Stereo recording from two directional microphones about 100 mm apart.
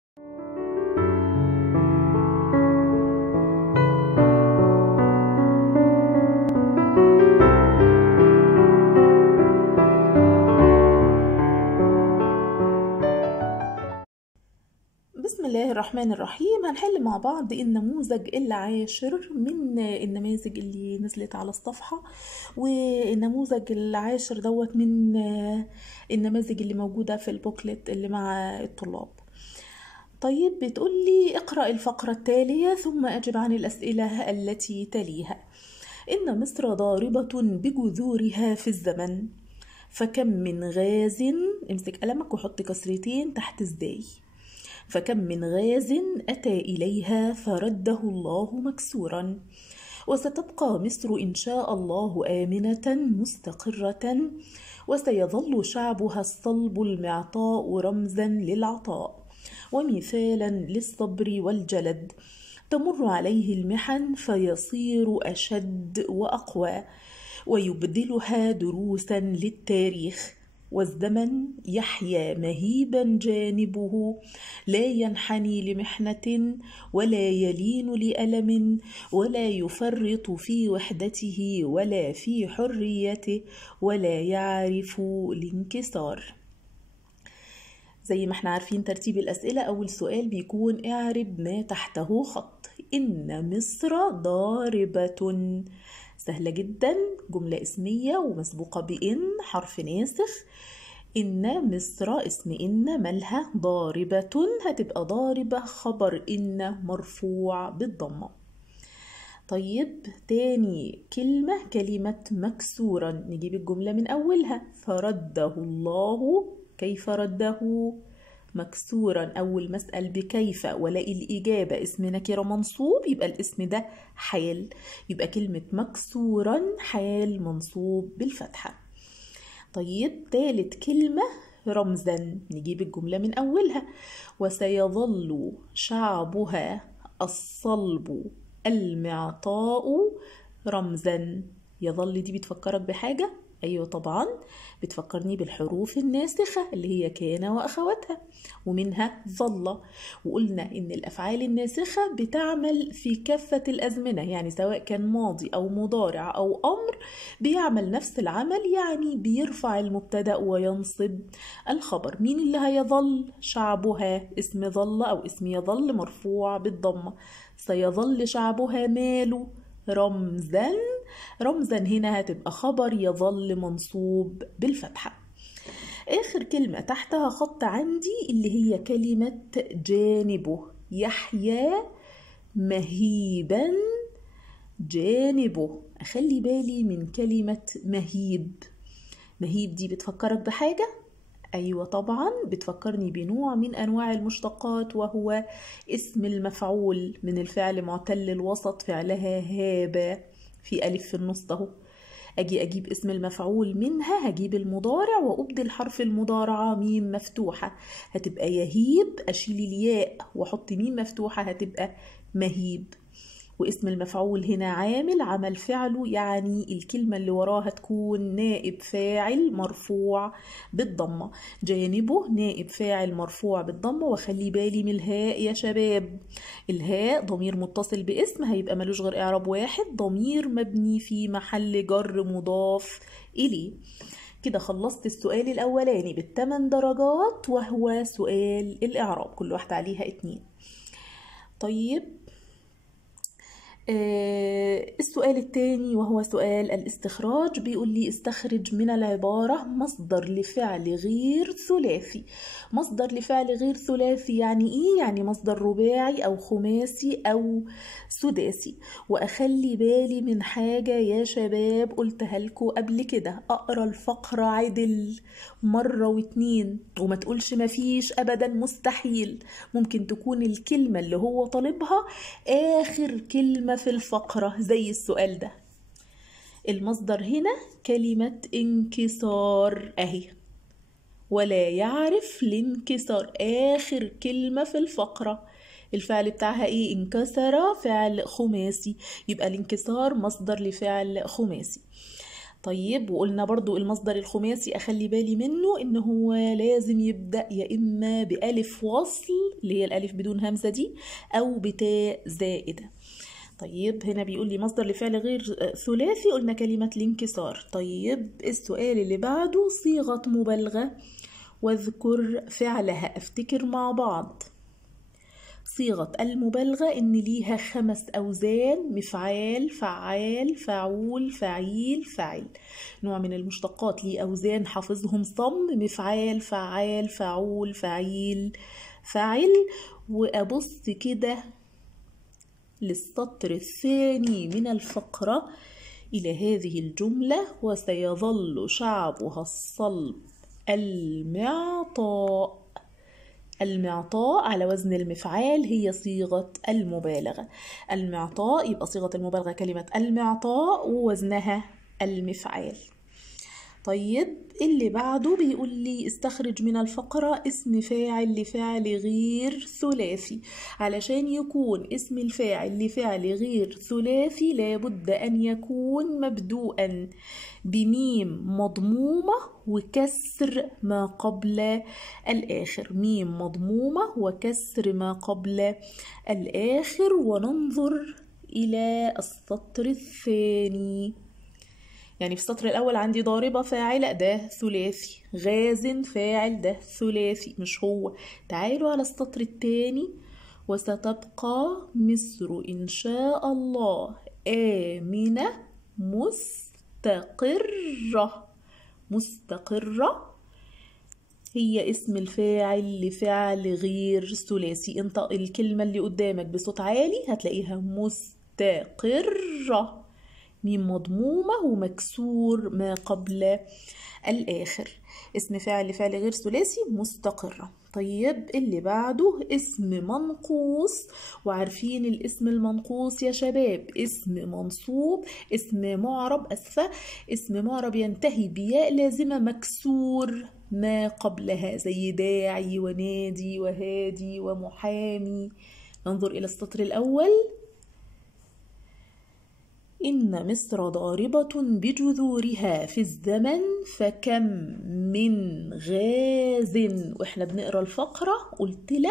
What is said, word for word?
بسم الله الرحمن الرحيم. هنحل مع بعض النموذج العاشر من النماذج اللي نزلت على الصفحة، والنموذج العاشر دوت من النماذج اللي موجودة في البوكلت اللي مع الطلاب. طيب بتقول لي اقرأ الفقرة التالية ثم أجب عن الأسئلة التي تليها. إن مصر ضاربة بجذورها في الزمن، فكم من غاز، امسك قلمك وحط كسرتين تحت ازاي، فكم من غاز أتى إليها فرده الله مكسورا، وستبقى مصر إن شاء الله آمنة مستقرة، وسيظل شعبها الصلب المعطاء رمزا للعطاء ومثالا للصبر والجلد، تمر عليه المحن فيصير أشد وأقوى، ويبدلها دروسا للتاريخ، والزمن يحيا مهيبا جانبه، لا ينحني لمحنة ولا يلين لألم، ولا يفرط في وحدته ولا في حريته، ولا يعرف الانكسار. زي ما احنا عارفين ترتيب الأسئلة، أول سؤال بيكون اعرب ما تحته خط. إن مصر ضاربة، سهلة جدا، جملة اسمية ومسبوقة بإن حرف ناسخ. إن مصر اسم إن، مالها ضاربة، هتبقى ضاربة خبر إن مرفوع بالضمة. طيب تاني كلمة كلمة مكسورا، نجيب الجملة من أولها. فرده الله، كيف رده؟ مكسورا. أول مسأل بكيف ولاقي الإجابة اسم نكرة منصوب، يبقى الاسم ده حال، يبقى كلمة مكسورا حال منصوب بالفتحة. طيب ثالث كلمة رمزا، نجيب الجملة من أولها. وسيظل شعبها الصلب المعطاء رمزا، يظل دي بتفكرك بحاجة؟ أيوة طبعا، بتفكرني بالحروف الناسخة اللي هي كان وأخواتها، ومنها ظل. وقلنا إن الأفعال الناسخة بتعمل في كافة الأزمنة، يعني سواء كان ماضي أو مضارع أو أمر بيعمل نفس العمل، يعني بيرفع المبتدأ وينصب الخبر. مين اللي هيظل؟ شعبها، اسم ظل أو اسم يظل مرفوع بالضمة. سيظل شعبها ماله؟ رمزا. رمزا هنا هتبقى خبر يظل منصوب بالفتحة. آخر كلمة تحتها خط عندي اللي هي كلمة جانبه، يحيا مهيبا جانبه. أخلي بالي من كلمة مهيب. مهيب دي بتفكرك بحاجة؟ أيوة طبعا، بتفكرني بنوع من أنواع المشتقات، وهو اسم المفعول من الفعل معتل الوسط، فعلها هابة، في ألف في النص اهو. أجي أجيب اسم المفعول منها، هجيب المضارع وأبدل حرف المضارعة ميم مفتوحة، هتبقى يهيب، أشيل الياء وأحط ميم مفتوحة هتبقى مهيب. واسم المفعول هنا عامل، عمل فعله، يعني الكلمة اللي وراها تكون نائب فاعل مرفوع بالضمة. جانبه نائب فاعل مرفوع بالضمة. وخلي بالي من الهاء يا شباب، الهاء ضمير متصل باسم، هيبقى ملوش غير إعراب واحد، ضمير مبني في محل جر مضاف إليه. كده خلصت السؤال الأولاني بالثمان درجات، وهو سؤال الإعراب، كل واحدة عليها اتنين. طيب السؤال الثاني وهو سؤال الاستخراج، بيقول لي استخرج من العبارة مصدر لفعل غير ثلاثي. مصدر لفعل غير ثلاثي يعني ايه؟ يعني مصدر رباعي او خماسي او سداسي. واخلي بالي من حاجة يا شباب قلتها لكم قبل كده، اقرا الفقرة عدل مرة واتنين وما تقولش مفيش ابدا، مستحيل. ممكن تكون الكلمة اللي هو طالبها اخر كلمة في الفقرة زي السؤال ده. المصدر هنا كلمة انكسار اهي، ولا يعرف الانكسار آخر كلمة في الفقرة. الفعل بتاعها ايه؟ انكسر، فعل خماسي، يبقى الانكسار مصدر لفعل خماسي. طيب وقلنا برضو المصدر الخماسي أخلي بالي منه إن هو لازم يبدأ يا إما بألف وصل اللي هي الألف بدون همزة دي أو بتاء زائدة. طيب هنا بيقول لي مصدر لفعل غير ثلاثي، قلنا كلمة الانكسار. طيب السؤال اللي بعده صيغة مبالغة واذكر فعلها. افتكر مع بعض صيغة المبالغة إن ليها خمس أوزان: مفعال، فعال، فعول، فعيل، فعل. نوع من المشتقات ليه أوزان حافظهم صم: مفعال، فعال، فعول، فعيل، فعل. وأبص كده للسطر الثاني من الفقرة إلى هذه الجملة: وسيظل شعبها الصلب المعطاء. المعطاء على وزن المفعال هي صيغة المبالغة. المعطاء يبقى صيغة المبالغة كلمة المعطاء ووزنها المفعال. طيب اللي بعده بيقول لي استخرج من الفقرة اسم فاعل لفعل غير ثلاثي. علشان يكون اسم الفاعل لفعل غير ثلاثي لابد أن يكون مبدوءا بميم مضمومة وكسر ما قبل الآخر. ميم مضمومة وكسر ما قبل الآخر. وننظر إلى السطر الثاني. يعني في السطر الأول عندي ضاربة فاعلة ده ثلاثي، غازن فاعل ده ثلاثي مش هو. تعالوا على السطر الثاني: وستبقى مصر إن شاء الله آمنة مستقرة. مستقرة هي اسم الفاعل لفعل غير ثلاثي. انطق الكلمة اللي قدامك بصوت عالي هتلاقيها مستقرة، ميم مضمومة ومكسور ما قبل الآخر. اسم فاعل لفعل غير ثلاثي مستقرة. طيب اللي بعده اسم منقوص. وعارفين الاسم المنقوص يا شباب اسم منصوب، اسم معرب أسفة اسم معرب ينتهي بياء لازمة مكسور ما قبلها زي داعي ونادي وهادي ومحامي. ننظر إلى السطر الأول: إن مصر ضاربة بجذورها في الزمن فكم من غاز. وإحنا بنقرأ الفقرة قلت لك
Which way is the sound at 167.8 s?
10° left (ahead or behind).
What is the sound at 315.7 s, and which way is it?
A woman's voice, 5° left (ahead or behind).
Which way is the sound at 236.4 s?
15° left (ahead or behind).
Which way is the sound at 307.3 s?
5° left (ahead or behind).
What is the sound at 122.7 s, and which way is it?
Speech, 25° left (ahead or behind).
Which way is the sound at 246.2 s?
15° left (ahead or behind).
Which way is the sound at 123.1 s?
10° left (ahead or behind).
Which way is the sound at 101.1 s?
5° left (ahead or behind).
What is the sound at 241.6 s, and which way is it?
Speech, 5° left (ahead or behind).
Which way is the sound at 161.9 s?
10° left (ahead or behind).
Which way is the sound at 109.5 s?
10° left (ahead or behind).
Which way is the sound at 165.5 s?
15° left (ahead or behind).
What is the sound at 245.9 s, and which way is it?
Speech, 25° left (ahead or behind).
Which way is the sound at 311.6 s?
10° left (ahead or behind).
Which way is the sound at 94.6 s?
5° left (ahead or behind).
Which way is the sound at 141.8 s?
15° left (ahead or behind).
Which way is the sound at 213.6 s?
15° left (ahead or behind).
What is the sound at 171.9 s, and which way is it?
A woman's voice, 15° left (ahead or behind).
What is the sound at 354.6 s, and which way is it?
A woman's voice, 5° left (ahead or behind).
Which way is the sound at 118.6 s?
20° left (ahead or behind).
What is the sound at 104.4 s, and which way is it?
A woman's voice, 10° left (ahead or behind).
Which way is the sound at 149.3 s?
5° left (ahead or behind).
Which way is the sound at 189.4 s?
10° left (ahead or behind).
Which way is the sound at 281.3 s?
Centre (ahead or behind).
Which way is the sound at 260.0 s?
20° left (ahead or behind).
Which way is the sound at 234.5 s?
15° left (ahead or behind).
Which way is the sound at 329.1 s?
15° left (ahead or behind).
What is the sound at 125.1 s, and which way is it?
A woman's voice, 10° left (ahead or behind).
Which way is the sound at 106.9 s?
5° left (ahead or behind).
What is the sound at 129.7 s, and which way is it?
A woman's voice, 10° left (ahead or behind).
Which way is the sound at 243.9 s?
5° left (ahead or behind).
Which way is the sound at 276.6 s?
5° left (ahead or behind).